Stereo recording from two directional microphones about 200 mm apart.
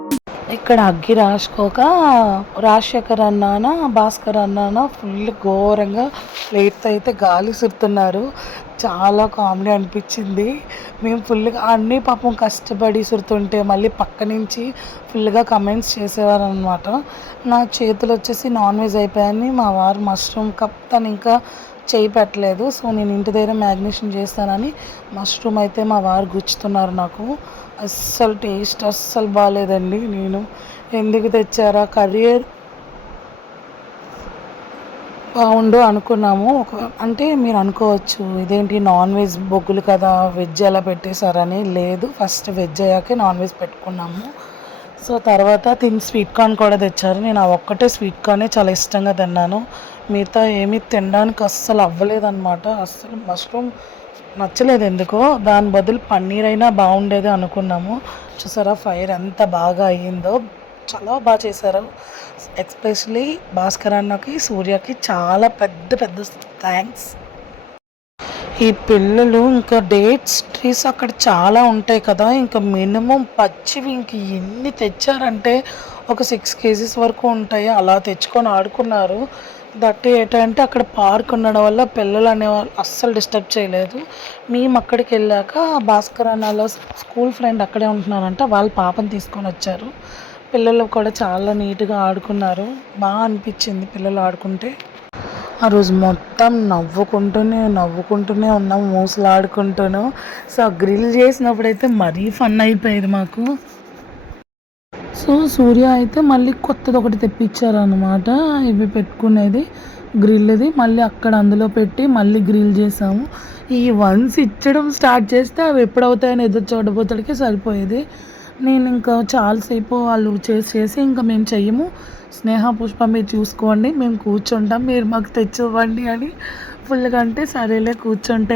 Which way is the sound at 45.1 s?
20° left (ahead or behind).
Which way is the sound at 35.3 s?
15° left (ahead or behind).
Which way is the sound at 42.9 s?
10° left (ahead or behind).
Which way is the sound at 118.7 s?
20° left (ahead or behind).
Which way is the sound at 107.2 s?
20° left (ahead or behind).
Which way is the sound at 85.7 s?
10° left (ahead or behind).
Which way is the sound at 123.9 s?
Centre (ahead or behind).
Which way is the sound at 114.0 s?
15° left (ahead or behind).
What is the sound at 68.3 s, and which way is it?
Speech, 20° left (ahead or behind).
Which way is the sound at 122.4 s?
5° left (ahead or behind).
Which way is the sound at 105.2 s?
20° left (ahead or behind).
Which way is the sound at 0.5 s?
10° left (ahead or behind).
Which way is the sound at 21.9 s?
15° left (ahead or behind).